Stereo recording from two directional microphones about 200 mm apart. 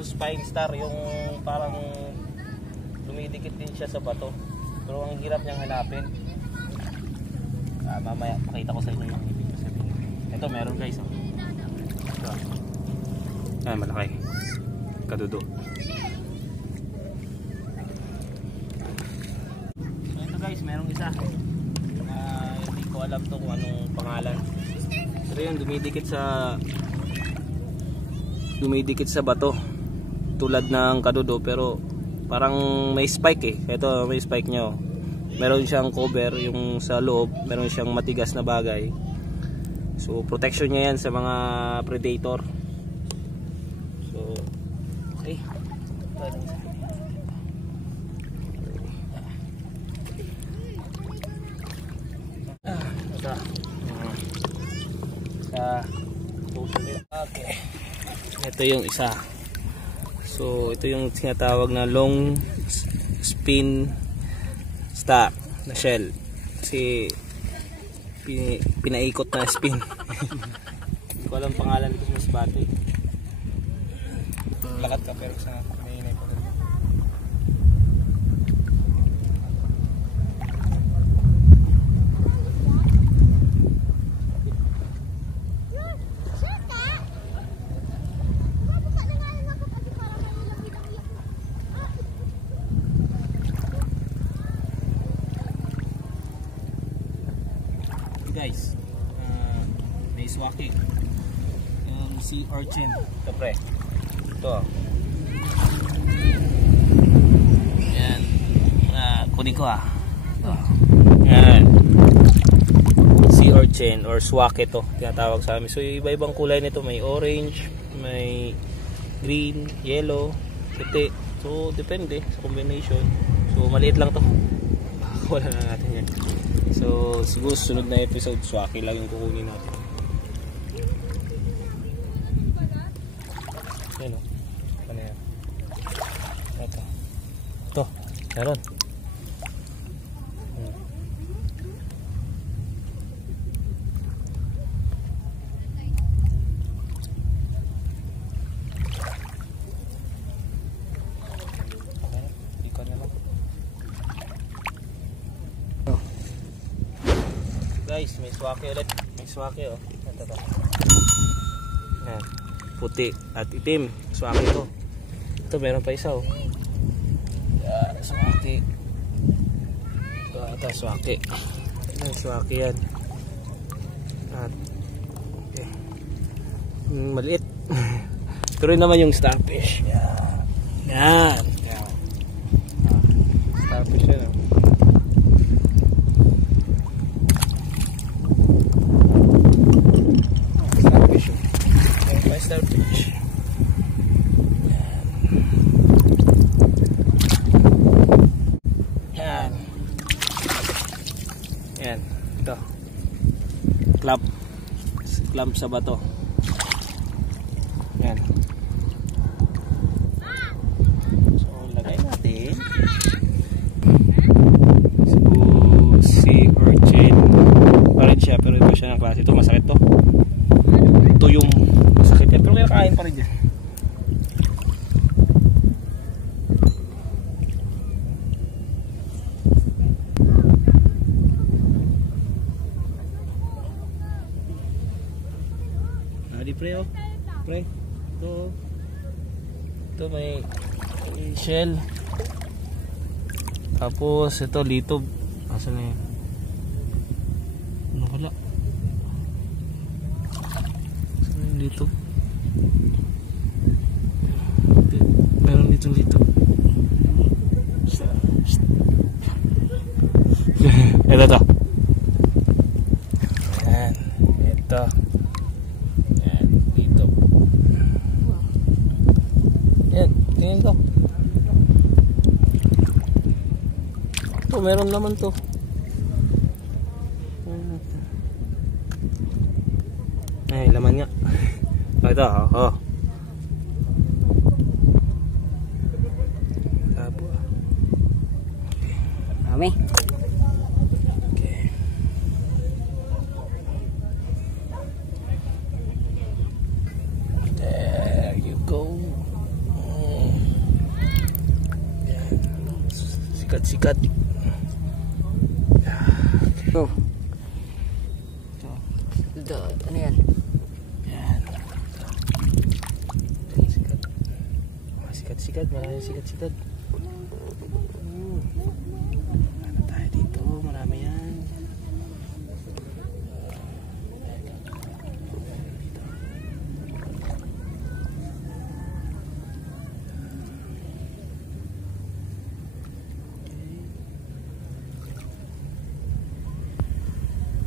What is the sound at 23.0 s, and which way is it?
Speech, centre (ahead or behind).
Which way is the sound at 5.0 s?
Centre (ahead or behind).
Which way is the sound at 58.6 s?
20° right (ahead or behind).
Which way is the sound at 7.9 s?
Centre (ahead or behind).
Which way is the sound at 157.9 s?
Centre (ahead or behind).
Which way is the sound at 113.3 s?
15° right (ahead or behind).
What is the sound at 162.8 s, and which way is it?
Speech, 10° right (ahead or behind).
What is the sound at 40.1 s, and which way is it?
Speech, 15° right (ahead or behind).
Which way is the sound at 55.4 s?
Centre (ahead or behind).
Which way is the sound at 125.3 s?
Centre (ahead or behind).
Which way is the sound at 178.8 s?
35° right (ahead or behind).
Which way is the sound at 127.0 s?
20° left (ahead or behind).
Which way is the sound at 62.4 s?
55° right (ahead or behind).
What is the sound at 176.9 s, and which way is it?
Speech, 20° right (ahead or behind).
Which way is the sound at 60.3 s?
15° right (ahead or behind).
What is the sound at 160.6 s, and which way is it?
Bicycle bell, centre (ahead or behind).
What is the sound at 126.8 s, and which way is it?
Speech, 10° left (ahead or behind).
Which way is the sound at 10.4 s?
Centre (ahead or behind).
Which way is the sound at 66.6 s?
55° right (ahead or behind).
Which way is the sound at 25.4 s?
Centre (ahead or behind).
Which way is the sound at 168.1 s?
50° right (ahead or behind).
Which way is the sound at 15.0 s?
5° right (ahead or behind).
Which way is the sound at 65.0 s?
Centre (ahead or behind).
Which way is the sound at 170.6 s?
15° right (ahead or behind).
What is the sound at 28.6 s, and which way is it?
Speech, 15° right (ahead or behind).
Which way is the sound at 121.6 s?
5° right (ahead or behind).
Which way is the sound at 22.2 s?
Centre (ahead or behind).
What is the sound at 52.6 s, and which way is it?
Boat, centre (ahead or behind).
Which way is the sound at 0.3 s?
5° left (ahead or behind).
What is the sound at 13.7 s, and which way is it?
Speech, 5° right (ahead or behind).